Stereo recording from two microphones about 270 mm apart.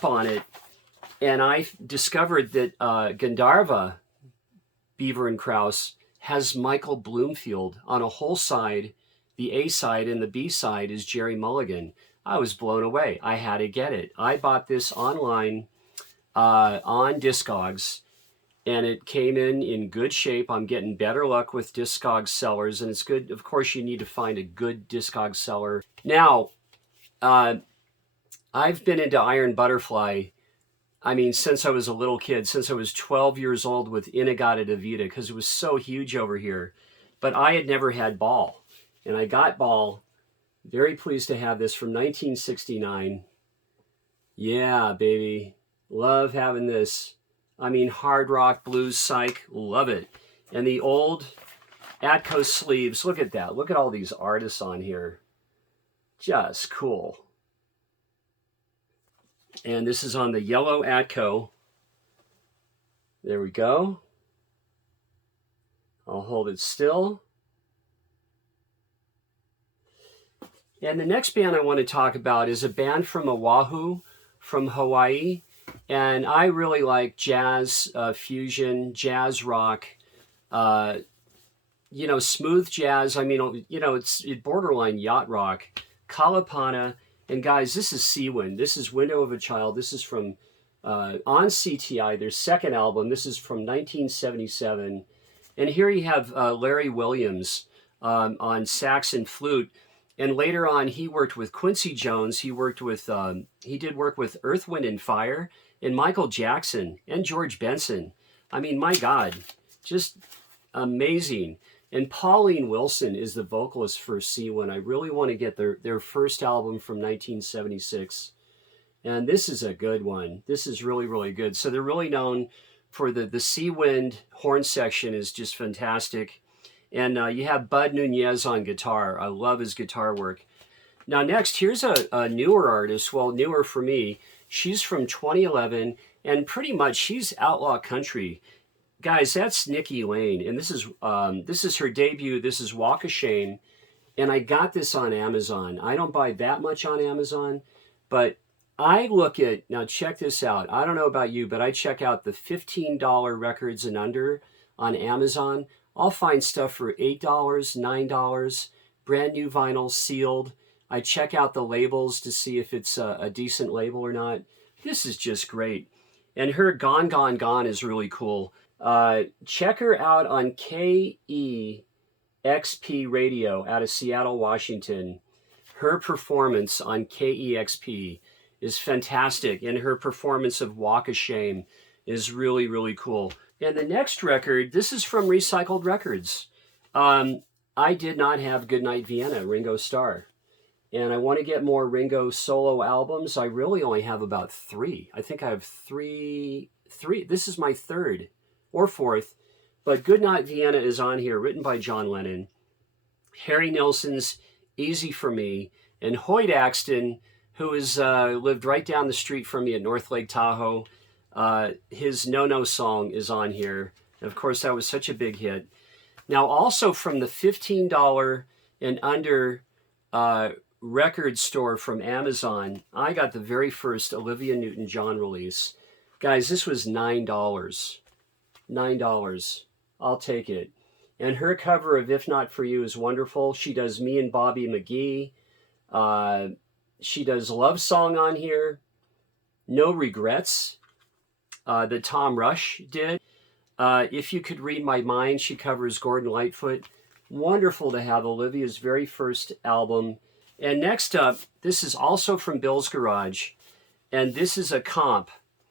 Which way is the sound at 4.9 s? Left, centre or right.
Centre.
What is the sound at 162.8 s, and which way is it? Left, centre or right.
Speech, centre.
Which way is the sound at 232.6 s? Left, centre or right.
Centre.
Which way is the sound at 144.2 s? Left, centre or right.
Centre.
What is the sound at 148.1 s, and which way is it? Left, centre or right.
Speech, centre.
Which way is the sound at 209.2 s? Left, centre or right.
Centre.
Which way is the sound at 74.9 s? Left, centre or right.
Centre.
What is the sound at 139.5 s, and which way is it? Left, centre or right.
Speech, centre.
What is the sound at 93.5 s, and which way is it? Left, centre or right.
Speech, right.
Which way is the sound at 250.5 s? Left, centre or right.
Centre.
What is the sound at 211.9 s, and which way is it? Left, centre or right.
Speech, centre.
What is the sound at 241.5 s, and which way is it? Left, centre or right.
Speech, centre.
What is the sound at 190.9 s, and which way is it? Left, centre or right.
Speech, centre.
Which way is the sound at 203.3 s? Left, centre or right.
Centre.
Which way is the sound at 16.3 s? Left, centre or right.
Centre.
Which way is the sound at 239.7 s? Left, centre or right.
Centre.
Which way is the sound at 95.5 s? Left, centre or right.
Centre.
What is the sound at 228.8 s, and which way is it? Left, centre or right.
Speech, centre.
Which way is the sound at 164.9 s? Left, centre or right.
Centre.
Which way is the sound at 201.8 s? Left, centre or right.
Centre.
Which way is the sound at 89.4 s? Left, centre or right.
Right.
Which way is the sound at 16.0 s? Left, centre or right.
Centre.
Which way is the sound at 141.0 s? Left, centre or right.
Centre.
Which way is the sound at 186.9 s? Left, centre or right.
Centre.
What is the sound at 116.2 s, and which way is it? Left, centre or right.
Speech, centre.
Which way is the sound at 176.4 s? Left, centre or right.
Centre.